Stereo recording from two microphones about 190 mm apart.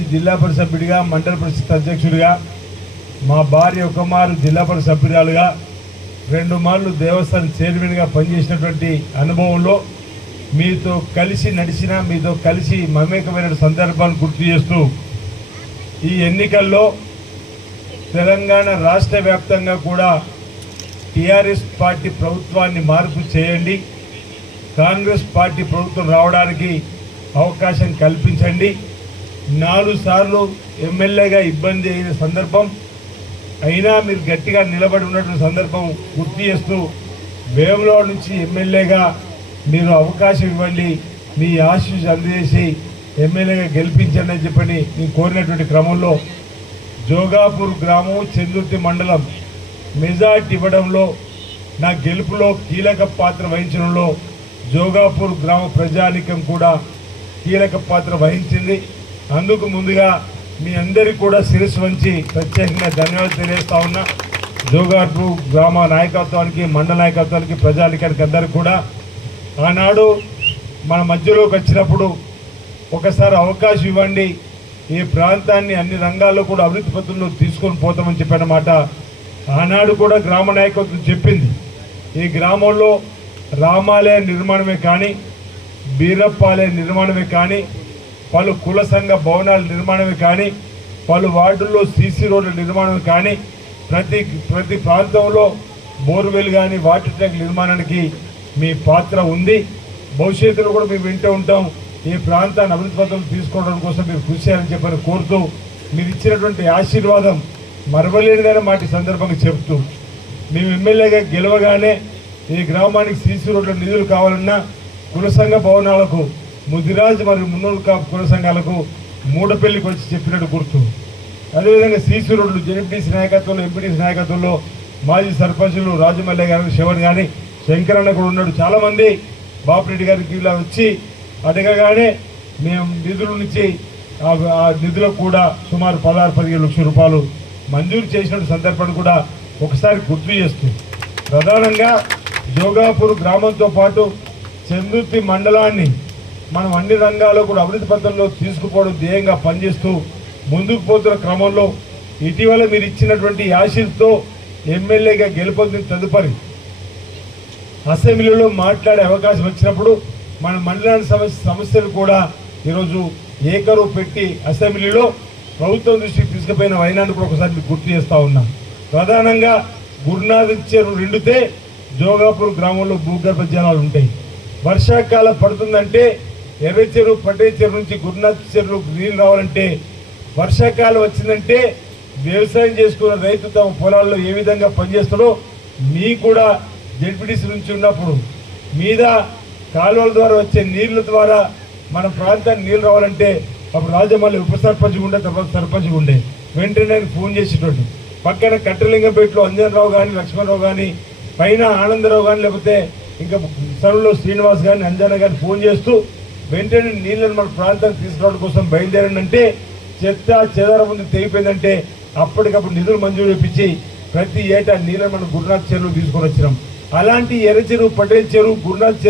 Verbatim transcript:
జిల్లా పరిషత్ సభ్యుడిగా, మండల పరిషత్ అధ్యక్షుడిగా, మా భార్య ఒక మారు జిల్లా పరిషత్ సభ్యురాలుగా, రెండు మార్లు దేవస్థానం చైర్మన్గా పనిచేసినటువంటి అనుభవంలో మీతో కలిసి నడిచిన, మీతో కలిసి మమేకమైన సందర్భాన్ని గుర్తు చేస్తూ ఈ ఎన్నికల్లో తెలంగాణ రాష్ట్ర వ్యాప్తంగా కూడా టీఆర్ఎస్ పార్టీ ప్రభుత్వాన్ని మార్పు చేయండి, కాంగ్రెస్ పార్టీ ప్రభుత్వం రావడానికి అవకాశం కల్పించండి. నాలుగు సార్లు ఎమ్మెల్యేగా ఇబ్బంది అయిన సందర్భం అయినా మీరు గట్టిగా నిలబడి ఉన్నటువంటి సందర్భం గుర్తు చేస్తూ వేములవాడ నుంచి ఎమ్మెల్యేగా మీరు అవకాశం ఇవ్వండి, మీ ఆశీస్సు అందజేసి ఎమ్మెల్యేగా గెలిపించండి అని చెప్పని నేను కోరినటువంటి క్రమంలో జోగాపూర్ గ్రామం, చందుర్తి మండలం మెజార్టీ ఇవ్వడంలో, నా గెలుపులో కీలక పాత్ర వహించడంలో జోగాపూర్ గ్రామ ప్రజానికం కూడా కీలక పాత్ర వహించింది. అందుకు ముందుగా మీ అందరికీ కూడా శిరస్సు వంచి ప్రత్యేకంగా ధన్యవాదాలు తెలియజేస్తా ఉన్నా. జోగాపూర్ గ్రామ నాయకత్వానికి, మండల నాయకత్వానికి, ప్రజానికానికి అందరికీ కూడా ఆనాడు మన మధ్యలోకి వచ్చినప్పుడు ఒకసారి అవకాశం ఇవ్వండి, ఈ ప్రాంతాన్ని అన్ని రంగాల్లో కూడా అభివృద్ధి పథంలో తీసుకొని పోతామని చెప్పిన మాట ఆనాడు కూడా గ్రామ నాయకత్వం చెప్పింది. ఈ గ్రామంలో రామాలయ నిర్మాణమే కానీ, బీరప్పాలయ నిర్మాణమే కానీ, పలు కుల సంఘ భవనాల నిర్మాణమే కానీ, పలు వార్డుల్లో సీసీ రోడ్ల నిర్మాణమే కానీ, ప్రతి ప్రతి ప్రాంతంలో బోర్వెల్ కానీ వాటర్ ట్యాంక్ నిర్మాణానికి మీ పాత్ర ఉంది. భవిష్యత్తులో కూడా మేము వింటూ ఉంటాం. ఈ ప్రాంతాన్ని అభివృద్ధి పథకం తీసుకోవడం కోసం మీరు కృషి చేయాలని చెప్పని కోరుతూ మీరు ఇచ్చినటువంటి ఆశీర్వాదం మరవలేనిదని మాట సందర్భంగా చెబుతూ మేము ఎమ్మెల్యేగా గెలవగానే ఈ గ్రామానికి సీసీ రోడ్ల నిధులు కావాలన్నా, కుల సంఘ భవనాలకు, ముదిరాజ్ మరియు మున్నూరు కాపు కుల సంఘాలకు మూడపల్లికి వచ్చి చెప్పినట్టు గుర్తు. అదేవిధంగా సీసీ రోడ్లు జెడ్పీటీసీ నాయకత్వంలో, ఎంపీటీసీ నాయకత్వంలో మాజీ సర్పంచులు రాజమల్లె గారి, శివన్ కానీ, శంకరన్న కూడా ఉన్నాడు. చాలామంది బాపిరెడ్డి గారికి ఇలా వచ్చి అడగగానే మేము నిధుల నుంచి ఆ నిధులకు కూడా సుమారు పదహారు పదిహేను లక్షల రూపాయలు మంజూరు చేసిన సందర్భాన్ని కూడా ఒకసారి గుర్తు చేస్తూ ప్రధానంగా జోగాపూర్ గ్రామంతో పాటు చందుర్తి మండలాన్ని మనం అన్ని రంగాల్లో కూడా అభివృద్ధి పథంలో తీసుకుపోవడం ధ్యేయంగా పనిచేస్తూ ముందుకు పోతున్న క్రమంలో ఇటీవల మీరు ఇచ్చినటువంటి ఆశీస్సుతో ఎమ్మెల్యేగా గెలుపొందిన తదుపరి అసెంబ్లీలో మాట్లాడే అవకాశం వచ్చినప్పుడు మన మండలానికి సమస్య సమస్యలు కూడా ఈరోజు ఏకరువు పెట్టి అసెంబ్లీలో ప్రభుత్వం దృష్టికి తీసుకుపోయిన వైనాన్ని కూడా ఒకసారి మీకు గుర్తు చేస్తూ ఉన్నాం. ప్రధానంగా గురునాథ్ చెరువు రెండుతే జోగాపూర్ గ్రామంలో భూగర్భ జలాలు ఉంటాయి. వర్షాకాలం పడుతుందంటే ఎర్ర చెరువు, పట్టే చెరువు నుంచి గురునాథ్ చెరువుకు నీళ్ళు రావాలంటే వర్షాకాలం వచ్చిందంటే వ్యవసాయం చేసుకున్న రైతు తమ పొలాల్లో ఏ విధంగా పనిచేస్తాడో మీ కూడా జెడ్పీటీసీ నుంచి ఉన్నప్పుడు మీద కాలువల ద్వారా వచ్చే నీళ్ళ ద్వారా మన ప్రాంతానికి నీళ్ళు రావాలంటే అప్పుడు రాజమల్లి ఉప సర్పంచ్గా ఉండే, తర్వాత సర్పంచ్గా ఉండే వెంటనే ఫోన్ చేసేటోడు. పక్కన కట్టలింగంపేటలో అంజనరావు కానీ, లక్ష్మణరావు కానీ, పైన ఆనందరావు కానీ, లేకపోతే ఇంకా సరువులో శ్రీనివాస్ కానీ, అంజన కానీ ఫోన్ చేస్తూ వెంటనే నీళ్ళని మన ప్రాంతానికి తీసుకురావడం కోసం బయలుదేరంటే చెత్త చెదారం ముందు తెగిపోయిందంటే అప్పటికప్పుడు నిధులు మంజూరు చేపించి ప్రతి ఏటా నీళ్ళని మనం గురునాథ్ చెరువు తీసుకొని వచ్చినాం. అలాంటి ఎర్ర చెరువు, పటేల్ చెరువు, గురునాథ్ చెరువు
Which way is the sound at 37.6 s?
50° left (ahead or behind).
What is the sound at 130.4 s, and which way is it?
A man's voice, 45° left (ahead or behind).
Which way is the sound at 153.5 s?
55° left (ahead or behind).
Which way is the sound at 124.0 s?
45° left (ahead or behind).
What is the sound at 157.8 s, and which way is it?
A man's voice, 50° left (ahead or behind).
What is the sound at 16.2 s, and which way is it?
Speech, 50° left (ahead or behind).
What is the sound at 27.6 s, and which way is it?
A man's voice, 50° left (ahead or behind).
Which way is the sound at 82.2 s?
55° left (ahead or behind).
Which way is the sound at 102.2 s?
40° left (ahead or behind).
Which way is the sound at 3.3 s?
45° left (ahead or behind).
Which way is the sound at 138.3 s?
50° left (ahead or behind).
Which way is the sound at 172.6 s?
50° left (ahead or behind).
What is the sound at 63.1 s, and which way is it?
A man's voice, 60° left (ahead or behind).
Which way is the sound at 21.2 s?
50° left (ahead or behind).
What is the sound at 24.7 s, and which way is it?
A man's voice, 50° left (ahead or behind).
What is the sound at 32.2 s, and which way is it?
A man's voice, 45° left (ahead or behind).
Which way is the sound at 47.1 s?
55° left (ahead or behind).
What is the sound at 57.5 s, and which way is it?
A man's voice, 55° left (ahead or behind).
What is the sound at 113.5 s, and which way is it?
A man's voice, 45° left (ahead or behind).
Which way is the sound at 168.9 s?
50° left (ahead or behind).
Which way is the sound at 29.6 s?
55° left (ahead or behind).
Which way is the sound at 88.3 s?
50° left (ahead or behind).